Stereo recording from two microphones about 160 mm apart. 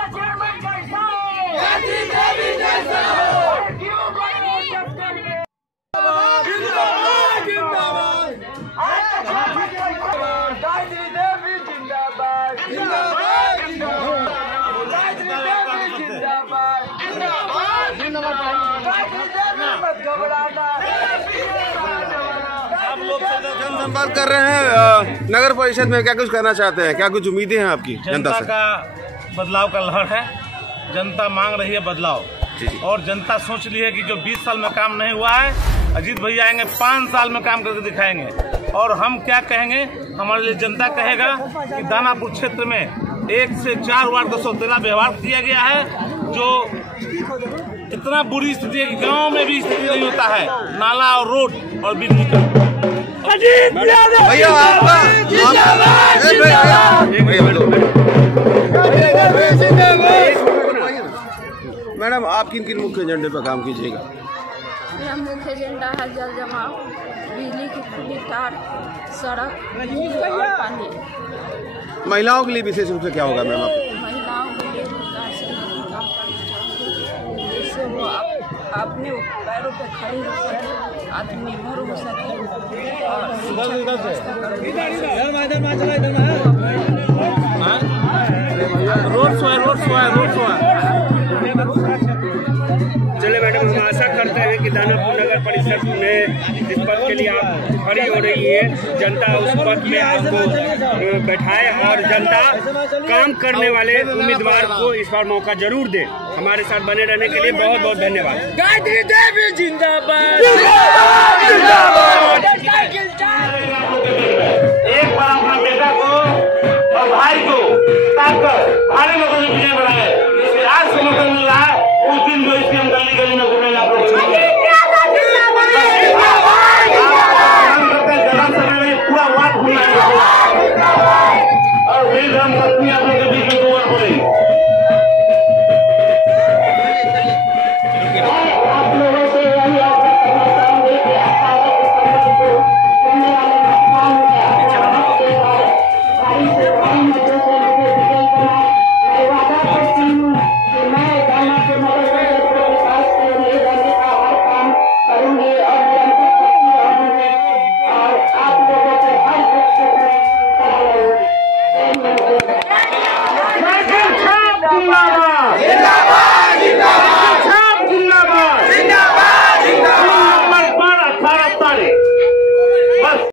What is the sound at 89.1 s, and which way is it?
Music, 30° right (ahead or behind).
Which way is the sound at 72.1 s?
5° right (ahead or behind).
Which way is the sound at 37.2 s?
30° right (ahead or behind).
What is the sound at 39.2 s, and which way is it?
A man's voice, 30° right (ahead or behind).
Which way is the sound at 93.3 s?
75° right (ahead or behind).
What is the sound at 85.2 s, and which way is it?
Speech, 90° left.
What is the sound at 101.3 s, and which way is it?
A man's voice, 75° right (ahead or behind).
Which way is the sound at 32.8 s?
5° left (ahead or behind).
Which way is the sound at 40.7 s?
Centre (ahead or behind).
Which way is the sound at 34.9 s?
25° right (ahead or behind).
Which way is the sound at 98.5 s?
85° right.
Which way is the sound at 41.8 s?
25° right (ahead or behind).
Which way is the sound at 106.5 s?
90° right.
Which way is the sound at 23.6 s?
5° right (ahead or behind).